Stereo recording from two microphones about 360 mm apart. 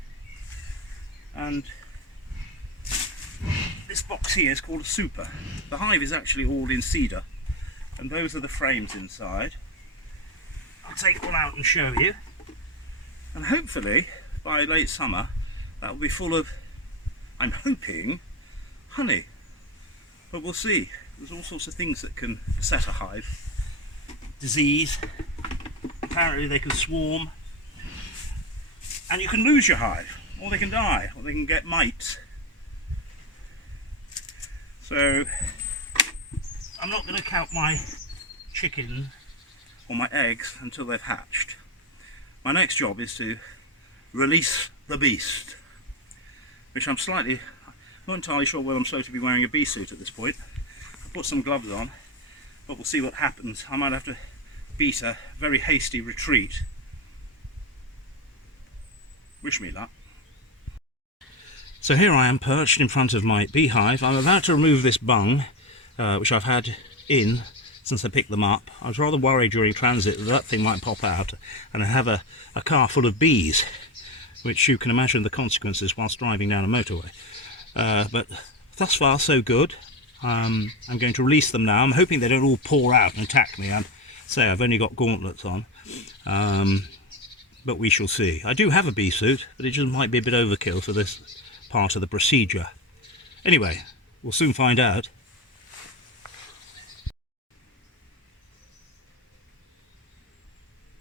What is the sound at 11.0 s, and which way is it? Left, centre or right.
Speech, centre.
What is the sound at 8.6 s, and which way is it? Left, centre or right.
Speech, left.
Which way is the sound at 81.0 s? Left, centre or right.
Centre.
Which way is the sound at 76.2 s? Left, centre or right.
Centre.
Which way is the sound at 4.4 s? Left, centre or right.
Centre.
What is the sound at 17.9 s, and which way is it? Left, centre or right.
Speech, centre.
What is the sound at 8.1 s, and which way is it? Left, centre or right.
Speech, centre.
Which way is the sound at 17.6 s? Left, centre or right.
Left.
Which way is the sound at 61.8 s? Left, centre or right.
Centre.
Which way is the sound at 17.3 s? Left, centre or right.
Centre.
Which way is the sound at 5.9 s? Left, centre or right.
Left.